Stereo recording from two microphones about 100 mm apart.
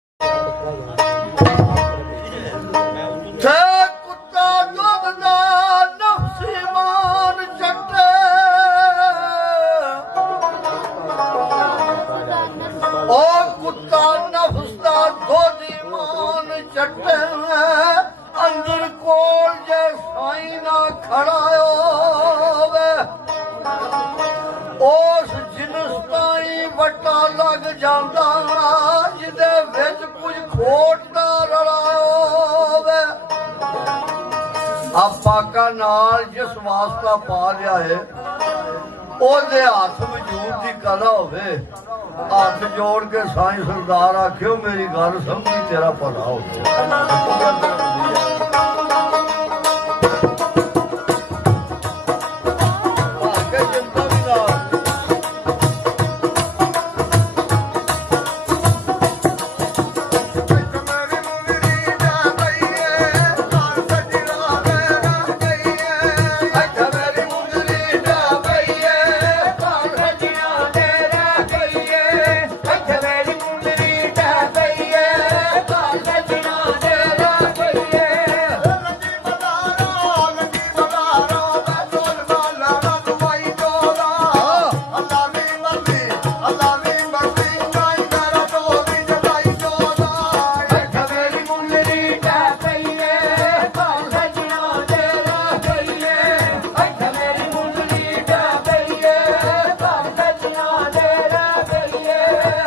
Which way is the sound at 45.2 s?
20° left (ahead or behind).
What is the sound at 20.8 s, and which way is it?
Music, 20° left (ahead or behind).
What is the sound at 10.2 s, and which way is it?
Music, 20° left (ahead or behind).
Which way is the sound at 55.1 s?
20° left (ahead or behind).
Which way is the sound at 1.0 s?
20° left (ahead or behind).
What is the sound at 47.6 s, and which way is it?
Music, 15° left (ahead or behind).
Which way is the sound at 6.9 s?
15° right (ahead or behind).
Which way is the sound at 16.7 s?
20° right (ahead or behind).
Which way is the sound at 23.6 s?
20° left (ahead or behind).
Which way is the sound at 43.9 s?
15° right (ahead or behind).